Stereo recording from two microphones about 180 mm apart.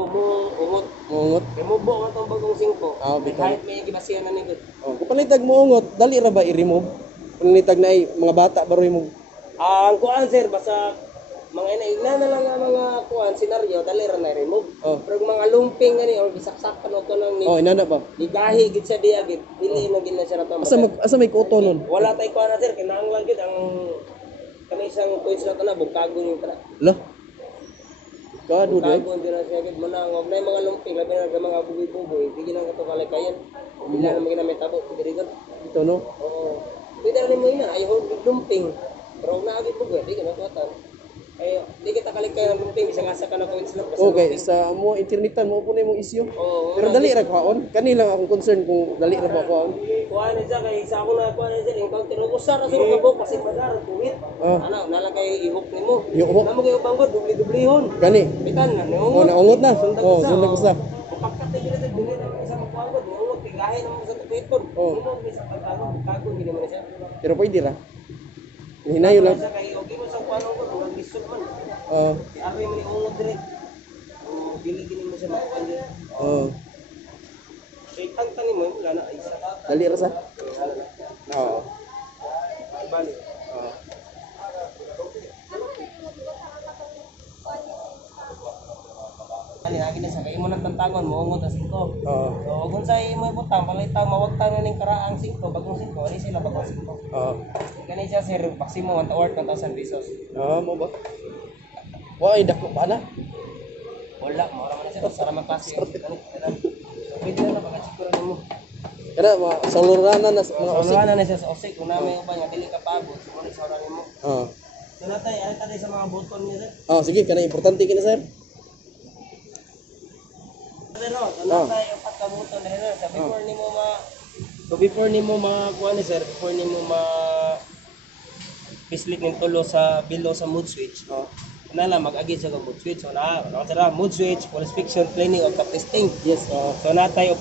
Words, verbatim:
Umo, umot. Ungot. Remove mo itong bagong singko. Ah, kahit may gibasiyan na nigod. Oh, kung panitag mo ungot, dali ra ba i-remove? Panitag na ay mga bata baro remove. Ah, ang kuan sir, basta mga ina na lang nga mga kuan senaryo, dali ra na remove. Oh. Pero mga lumping gani or bisaksakan o kanang ni. Oh, inana ba? Ligahi gid sa diya gid. Dili man gid na siya rato. Asa mag asa may kuto nun? Wala tay kuan na sir, kinahanglan gid ang kani isang points na kana bugtagon yung tra. Lo. Kado day. Bugtagon din na siya gid manang na mga lumping labi na mga buboy-buboy, di ginang kato kalay kayan. Bila na magina metabo diri gid. Ito no. Oo. Pwede rin mo ina ay lumping. Pero na agad bugoy, di kana tuatan. Eh, di kita kalikay ng lumping, bisang asa ka na points lang. Okay, sa mo internetan mo po na yung isyu. Oh, pero dali ra kaon. Kani lang akong concern kung dali ra ba kaon. Kuan na siya kay isa ko na kuan na siya, encounter ko sa raso ka bok kasi madar tuwit. Ano, nalagay ihok nimo. Namo kay ubang god dubli-dublihon. Kani. Bitan na no. Oh, naungot na. Oh, sundag usa. Pagkat dili na dili na isa mo kuan god, naungot tigahe namo sa tupiton. Oh. Mo bisa pagtago, kago gini man siya. Pero pwede ra. Hinayo lang. Kay okay mo sa kuan ko, wag lisod man. Oh. Ari man iungot dire. Oh, dili gini mo siya makuan dire. Oh. Kay tangtani mo wala na isa. Dali ra sa. Oo. Bali. Oo. Ani agi na sa kay mo nang tantangon mo ungot as singko. Oo. So kung sa imo ibutang palitang mawagtan na ning karaang singko bagong singko, ari sila bagong singko. Oo. Kani siya sir, maximum one thousand pesos. Oo, mo ba? Why dako ba na? Wala, mura man siya sa ramang klase. Pwede na pag siguro mo. Kana sa luranan na mga osik. Luranan na siya sa osik, kung na may uban nga dili ka paabot, siguro sa oran mo. Oo. So natay, ari ta sa mga button niya sir. Oh, sige, kana importante kini sir. Pero ano tayo yung pagkabuton na sir, before nimo ma So before nimo makuha ni sir, before nimo ma pislit ning tulo sa below sa mood switch, oh. Nala mag-agi sa mood switch. So na, na mood switch, full fiction, cleaning o top testing. Yes, oh. So natay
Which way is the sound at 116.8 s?
30° right (ahead or behind).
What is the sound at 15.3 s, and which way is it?
A woman's voice, 25° right (ahead or behind).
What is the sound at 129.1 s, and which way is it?
A man's voice, 45° right (ahead or behind).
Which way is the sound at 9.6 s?
5° right (ahead or behind).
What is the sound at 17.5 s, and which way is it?
A woman's voice, 45° right (ahead or behind).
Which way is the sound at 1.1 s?
35° right (ahead or behind).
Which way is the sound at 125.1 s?
45° right (ahead or behind).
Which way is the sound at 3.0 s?
25° right (ahead or behind).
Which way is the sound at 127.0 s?
40° right (ahead or behind).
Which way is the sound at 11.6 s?
15° right (ahead or behind).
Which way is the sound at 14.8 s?
40° right (ahead or behind).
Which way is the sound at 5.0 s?
30° right (ahead or behind).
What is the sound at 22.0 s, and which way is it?
A man's voice, 35° right (ahead or behind).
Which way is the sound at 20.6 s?
50° right (ahead or behind).